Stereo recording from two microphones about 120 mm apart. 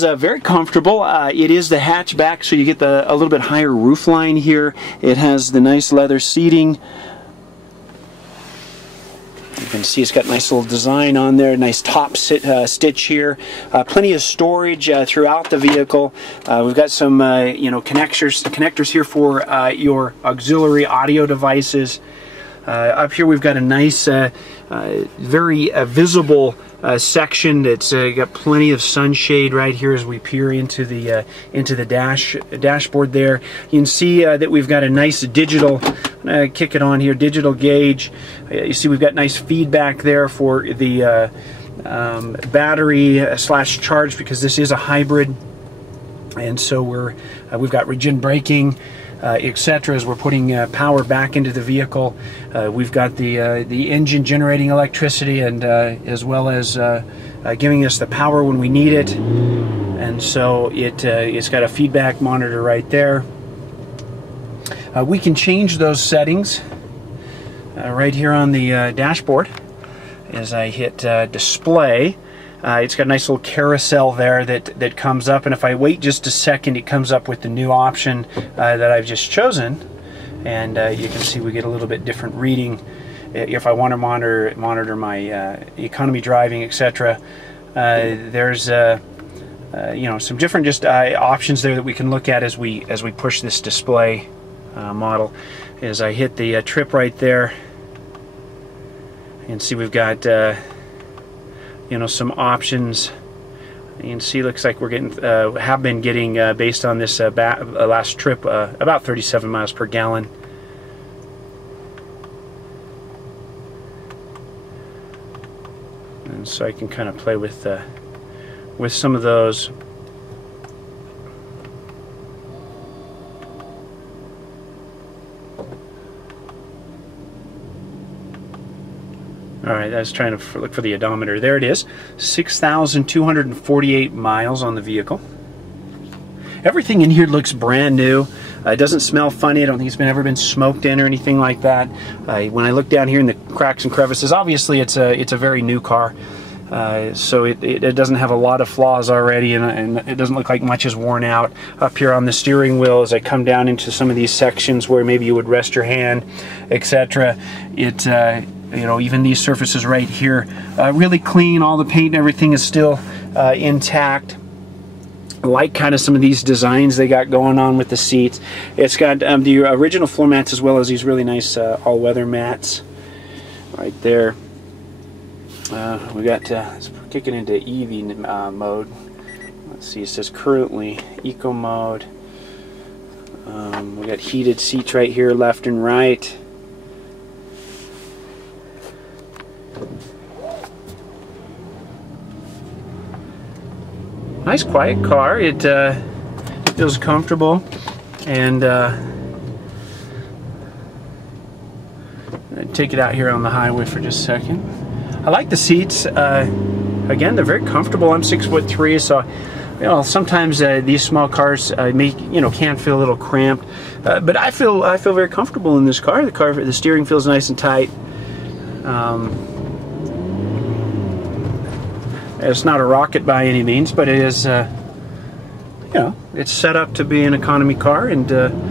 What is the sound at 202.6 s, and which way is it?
Speech, 25° right (ahead or behind).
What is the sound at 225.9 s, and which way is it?
Speech, 20° right (ahead or behind).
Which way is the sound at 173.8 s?
25° right (ahead or behind).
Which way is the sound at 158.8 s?
5° right (ahead or behind).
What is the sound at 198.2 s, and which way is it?
Speech, 20° right (ahead or behind).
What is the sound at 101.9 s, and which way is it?
Speech, 10° right (ahead or behind).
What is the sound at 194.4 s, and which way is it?
Speech, 5° right (ahead or behind).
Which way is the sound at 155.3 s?
10° right (ahead or behind).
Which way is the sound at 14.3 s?
50° left (ahead or behind).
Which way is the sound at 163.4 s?
15° left (ahead or behind).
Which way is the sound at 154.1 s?
10° left (ahead or behind).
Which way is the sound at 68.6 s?
15° right (ahead or behind).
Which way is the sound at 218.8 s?
20° right (ahead or behind).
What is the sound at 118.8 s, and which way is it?
Speech, 10° right (ahead or behind).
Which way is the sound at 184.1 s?
15° right (ahead or behind).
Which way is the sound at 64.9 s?
20° right (ahead or behind).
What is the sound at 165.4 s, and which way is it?
Speech, centre (ahead or behind).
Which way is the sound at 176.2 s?
15° right (ahead or behind).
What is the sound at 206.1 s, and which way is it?
Speech, 15° right (ahead or behind).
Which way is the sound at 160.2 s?
10° right (ahead or behind).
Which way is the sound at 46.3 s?
20° right (ahead or behind).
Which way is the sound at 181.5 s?
25° right (ahead or behind).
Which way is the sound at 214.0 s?
20° right (ahead or behind).